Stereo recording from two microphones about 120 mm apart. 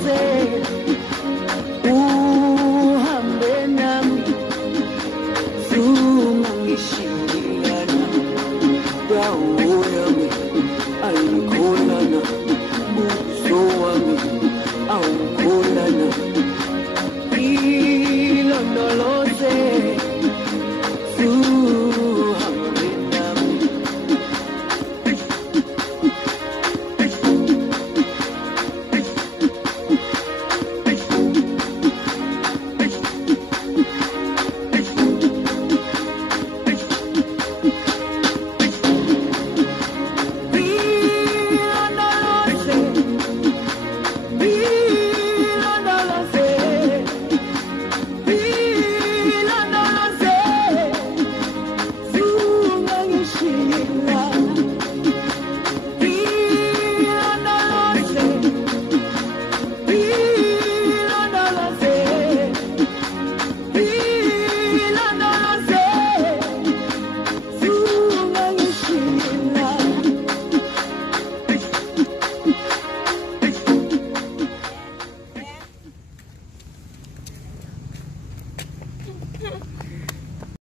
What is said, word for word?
uhambe nami zungangishiyana dawo yami ayikholana uso wami awukholana ilondoloze uhambe nami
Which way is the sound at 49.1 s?
25° right (ahead or behind).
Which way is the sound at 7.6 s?
25° right (ahead or behind).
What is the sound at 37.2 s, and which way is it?
Music, 30° right (ahead or behind).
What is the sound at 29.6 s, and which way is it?
Music, 30° right (ahead or behind).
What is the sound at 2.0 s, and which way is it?
Music, 30° right (ahead or behind).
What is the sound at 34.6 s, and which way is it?
Music, 25° right (ahead or behind).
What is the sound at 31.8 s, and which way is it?
Music, 30° right (ahead or behind).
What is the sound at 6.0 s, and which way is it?
Music, 30° right (ahead or behind).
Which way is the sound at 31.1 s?
55° right (ahead or behind).